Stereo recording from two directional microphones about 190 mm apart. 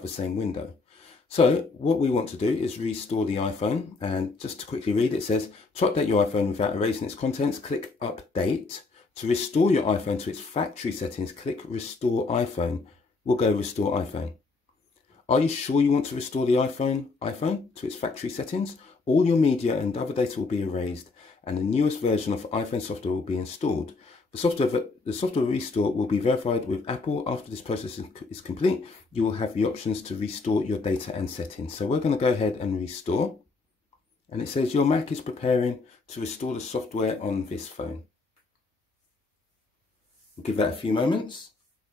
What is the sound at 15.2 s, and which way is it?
Speech, 35° left (ahead or behind).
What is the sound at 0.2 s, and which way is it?
Speech, 35° left (ahead or behind).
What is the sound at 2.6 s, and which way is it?
Speech, 30° left (ahead or behind).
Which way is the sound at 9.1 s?
35° left (ahead or behind).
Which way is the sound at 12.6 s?
30° left (ahead or behind).